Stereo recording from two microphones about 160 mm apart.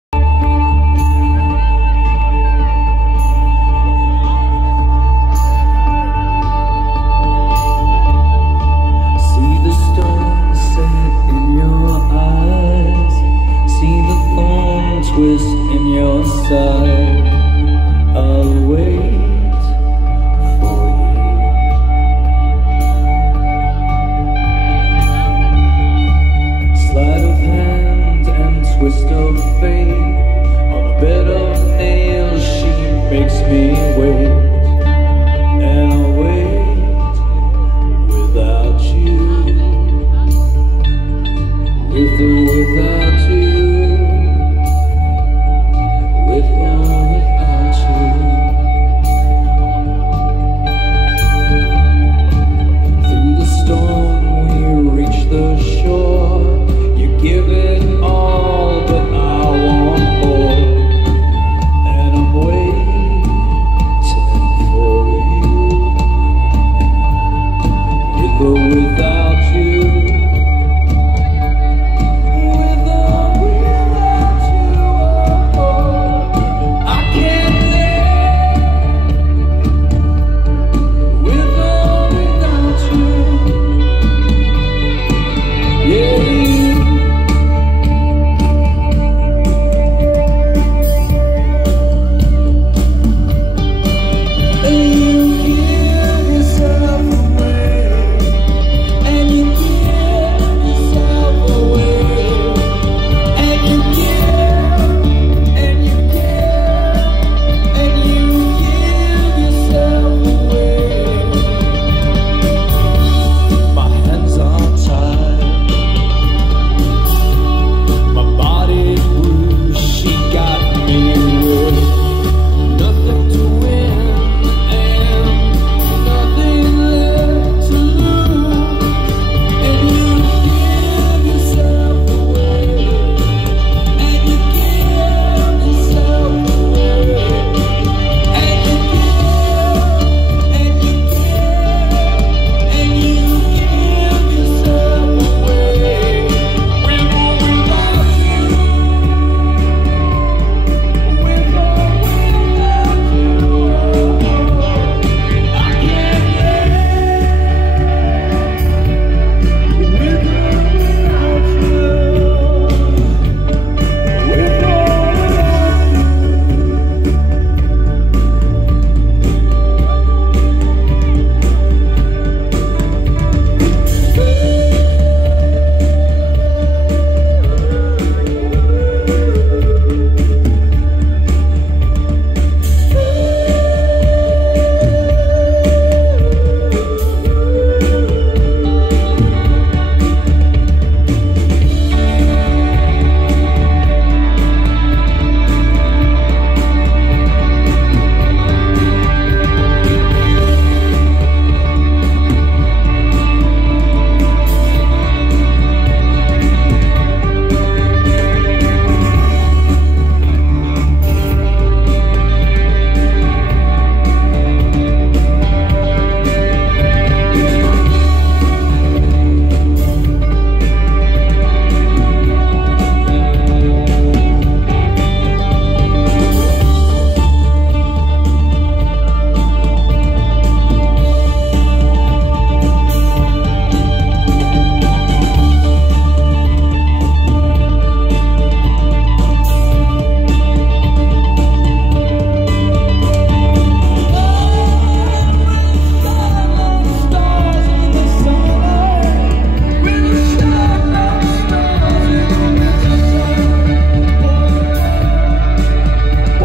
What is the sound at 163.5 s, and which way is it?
Music, 25° right (ahead or behind).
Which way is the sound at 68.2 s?
30° right (ahead or behind).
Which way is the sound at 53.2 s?
40° right (ahead or behind).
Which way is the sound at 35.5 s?
45° right (ahead or behind).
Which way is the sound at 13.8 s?
40° right (ahead or behind).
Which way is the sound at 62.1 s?
30° right (ahead or behind).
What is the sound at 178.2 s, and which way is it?
Music, 30° right (ahead or behind).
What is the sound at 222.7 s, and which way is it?
Music, 35° right (ahead or behind).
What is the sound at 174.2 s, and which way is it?
Music, 30° right (ahead or behind).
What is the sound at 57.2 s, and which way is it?
Music, 35° right (ahead or behind).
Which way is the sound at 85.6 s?
35° right (ahead or behind).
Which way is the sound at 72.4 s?
40° right (ahead or behind).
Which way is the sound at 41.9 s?
35° right (ahead or behind).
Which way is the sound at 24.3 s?
45° right (ahead or behind).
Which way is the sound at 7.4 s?
15° left (ahead or behind).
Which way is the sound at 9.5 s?
10° left (ahead or behind).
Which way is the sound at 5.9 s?
10° left (ahead or behind).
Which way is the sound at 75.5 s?
40° right (ahead or behind).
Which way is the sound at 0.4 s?
30° right (ahead or behind).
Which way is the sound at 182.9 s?
30° right (ahead or behind).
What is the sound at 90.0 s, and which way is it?
Music, 30° right (ahead or behind).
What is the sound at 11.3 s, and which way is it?
Music, 25° right (ahead or behind).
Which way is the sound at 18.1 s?
40° right (ahead or behind).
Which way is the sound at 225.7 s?
35° right (ahead or behind).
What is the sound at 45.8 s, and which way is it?
Music, 40° right (ahead or behind).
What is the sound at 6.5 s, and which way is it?
Music, 30° left (ahead or behind).